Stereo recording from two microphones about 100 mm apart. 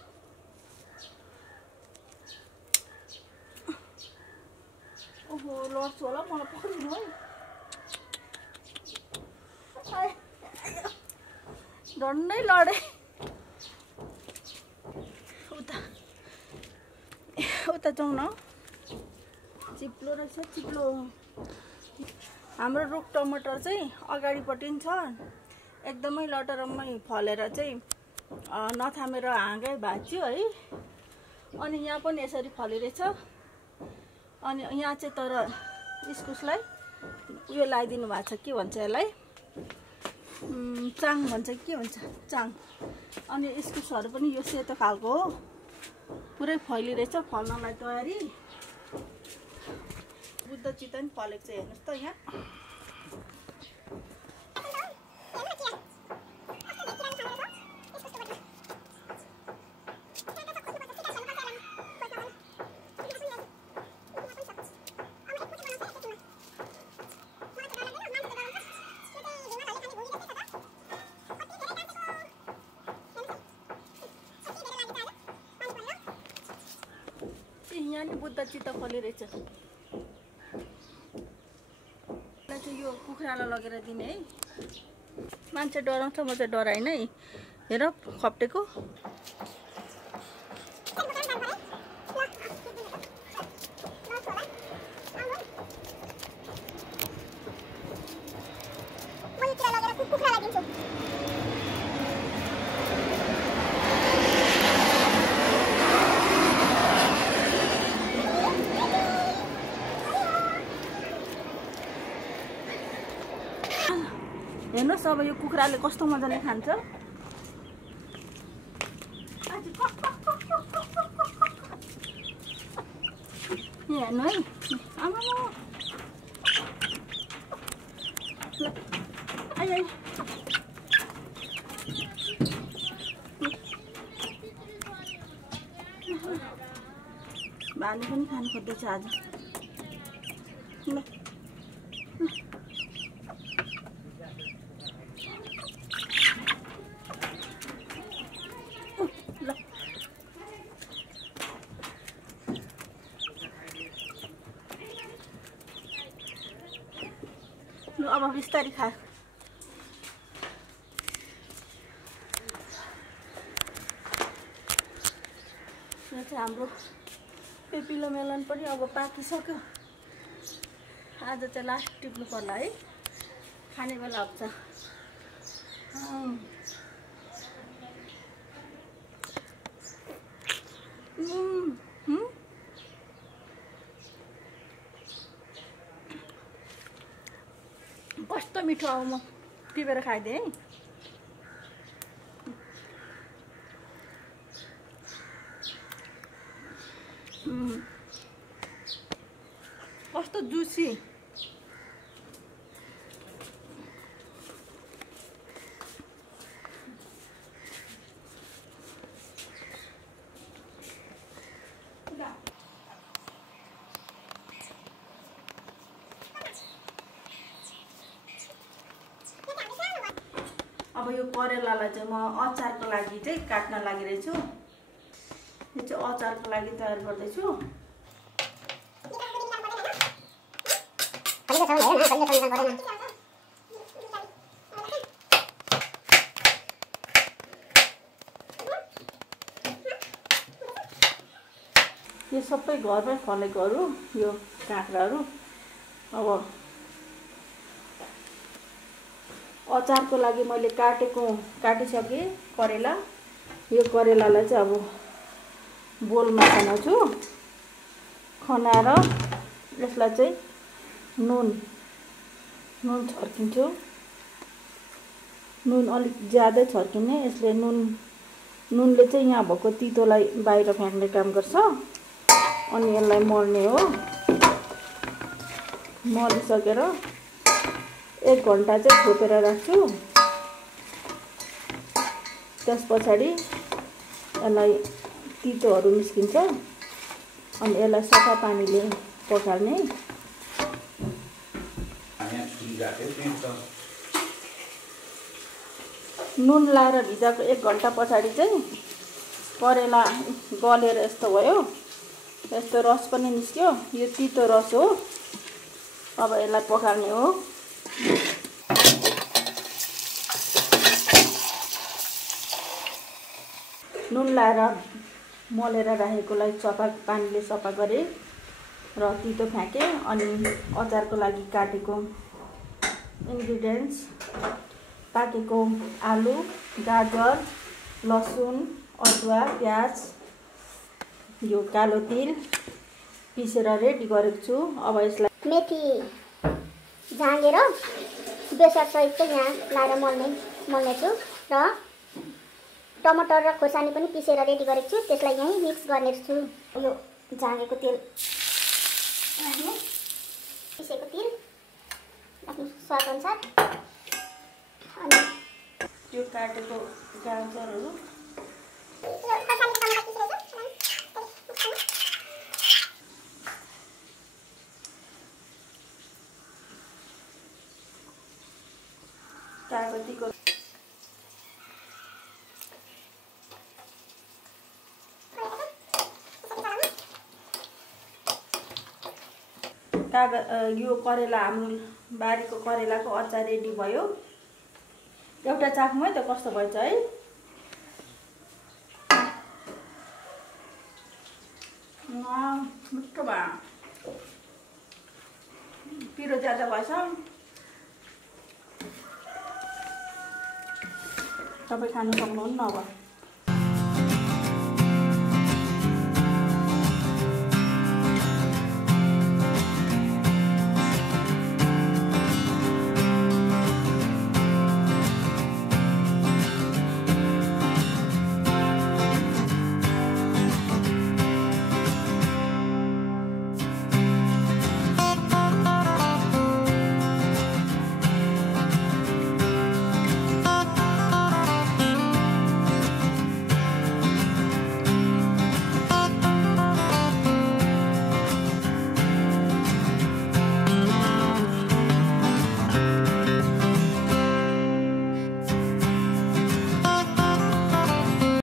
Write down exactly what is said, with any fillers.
ओहो लड छ होला मलाई पक्रिनु है डन्नै लडे उता उता जाउँ न चिप्लो रहेछ चिप्लो हाम्रो रुख टमाटर चाहिँ अगाडिपट्टि छ एकदमै लटरम्मै फलेर चाहिँ नथामेर हाँगै भाँच्यो है अनि यहाँ पनि यसरी फलिरहेछ अनि यहाँ चाहिँ तर इस्कुसलाई उयो लगाइदिनु भएको छ के भन्छ यसलाई चाङ भन्छ के भन्छ चाङ अनि इस्कुसहरू पनि यो सेतो खालको हो पुरै फैलिरहेछ फल्नलाई तयारी बुद्ध चिता पनि फलेको छ हेर्नुहोस् त यहाँ यहाँ नि बुद्ध चित्त फलिरहेछ चाहिँ यो कुखुरालाई लगेर दिने है मान्छे डराउँछ म चाहिँ डराइन है हेर खप्टेको हेर्नुहोस् अब यो कुखुराले कस्तो मजाले खान्छ हेर्नु है आमा भाले पनि खानु खोज्दैछ आज ल अब बिस्तारी खा यहाँ चाहिँ हाम्रो पेपिलो मेलन पनि अब पाकिसक्यो आज चाहिँ लास्ट टिप्नु पर्ला है खाने बेला हुन्छ कस्तो मिठो अब म टिपेर खाइदिएँ है कस्तो जुसी अब यो करेलालाई चाहिँ म अचारको लागि चाहिँ काट्न लागिरहेछु यो चाहिँ अचारको लागि तयार गर्दैछु यो सबै घरमै फलेकोहरू यो काँक्राहरू अब अचारको लागि मैले काटेको काटिसके करेला यो करेलालाई चाहिँ अब बोलमा खनाउँछु खनाएर यसलाई चाहिँ नुन नुन छर्किन्छु नुन अलिक ज्यादै छर्किने यसले नुन नुनले चाहिँ यहाँ भएको तितोलाई बाहिर फ्याँक्ने काम गर्छ अनि यसलाई मल्ने हो मलिसकेर एक घण्टा चाहिँ छोपेर राख्छु त्यस पछाडि यसलाई तितोहरू निस्किन्छ अनि यसलाई सफा पानीले पखाल्ने नुन लाएर भिजाएको एक घण्टा पछाडि चाहिँ करेला गलेर यस्तो भयो यस्तो रस पनि निस्क्यो यो तितो रस हो अब यसलाई पखाल्ने हो नुन लाएर मलेर राखेकोलाई सफा पानीले सफा गरे र तितो फ्याँके अनि अचारको लागि काटेको इन्ग्रेडियन्ट्स पाकेको आलु गाजर लसुन अदुवा प्याज यो कालो तिल पिसेर रेडी गरेको छु अब यसलाई मेथी झाँगेर बेसार सहित चाहिँ यहाँ लाएर मल्ने मल्ने छु र टमाटर र खोर्सानी पनि पिसेर रेडी गरेको छु त्यसलाई यही मिक्स गर्ने छु यो झाँगेको तेल राख्नु पिसेको तिल आफ्नो स्वाद अनुसार अनि यो काटेको गाजरहरू कागतीको काग यो करेला हाम्रो बारीको करेलाको अचार रेडी भयो एउटा चाख्नु है त कस्तो भएछ है मिठो भयो पिरो ज्यादा भएछ तपाईँ खानु सक्नुहुन्न अब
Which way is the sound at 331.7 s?
Centre (ahead or behind).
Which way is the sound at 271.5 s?
20° right (ahead or behind).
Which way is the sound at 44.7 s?
40° left (ahead or behind).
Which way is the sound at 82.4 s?
Centre (ahead or behind).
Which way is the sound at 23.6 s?
20° left (ahead or behind).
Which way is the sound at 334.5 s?
20° left (ahead or behind).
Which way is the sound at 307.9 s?
Centre (ahead or behind).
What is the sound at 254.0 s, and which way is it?
Speech, 10° right (ahead or behind).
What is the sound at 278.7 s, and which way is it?
Dishes, 15° right (ahead or behind).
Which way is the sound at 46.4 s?
5° left (ahead or behind).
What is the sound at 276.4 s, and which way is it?
Dishes, 10° right (ahead or behind).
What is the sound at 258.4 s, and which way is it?
Speech, 5° left (ahead or behind).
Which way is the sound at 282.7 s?
20° right (ahead or behind).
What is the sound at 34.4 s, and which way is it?
A woman's voice, 5° right (ahead or behind).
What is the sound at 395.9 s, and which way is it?
Speech, 10° left (ahead or behind).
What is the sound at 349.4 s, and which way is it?
Speech, centre (ahead or behind).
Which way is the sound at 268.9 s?
25° right (ahead or behind).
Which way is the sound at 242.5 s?
15° left (ahead or behind).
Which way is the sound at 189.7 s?
15° left (ahead or behind).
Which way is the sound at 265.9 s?
30° right (ahead or behind).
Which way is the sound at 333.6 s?
5° left (ahead or behind).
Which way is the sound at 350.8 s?
20° left (ahead or behind).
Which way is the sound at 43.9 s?
50° left (ahead or behind).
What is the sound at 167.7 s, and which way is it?
A woman's voice, 20° left (ahead or behind).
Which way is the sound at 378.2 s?
5° right (ahead or behind).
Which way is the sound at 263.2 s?
5° right (ahead or behind).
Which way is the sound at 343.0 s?
15° left (ahead or behind).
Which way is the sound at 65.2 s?
5° right (ahead or behind).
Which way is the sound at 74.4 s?
5° right (ahead or behind).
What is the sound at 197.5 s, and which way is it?
Bird, 10° left (ahead or behind).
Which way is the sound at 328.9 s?
15° left (ahead or behind).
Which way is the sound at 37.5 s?
20° left (ahead or behind).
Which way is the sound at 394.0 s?
Centre (ahead or behind).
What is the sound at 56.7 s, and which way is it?
Vehicle, centre (ahead or behind).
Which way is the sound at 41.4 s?
30° left (ahead or behind).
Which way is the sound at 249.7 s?
10° left (ahead or behind).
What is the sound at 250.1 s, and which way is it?
Speech, centre (ahead or behind).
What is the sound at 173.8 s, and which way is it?
A woman's voice, 15° left (ahead or behind).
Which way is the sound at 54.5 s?
5° right (ahead or behind).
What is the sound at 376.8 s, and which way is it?
Cat, 5° right (ahead or behind).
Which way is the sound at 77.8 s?
10° left (ahead or behind).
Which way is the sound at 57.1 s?
5° right (ahead or behind).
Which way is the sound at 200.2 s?
10° left (ahead or behind).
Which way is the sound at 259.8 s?
10° right (ahead or behind).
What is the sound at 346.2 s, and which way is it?
A woman's voice, 25° left (ahead or behind).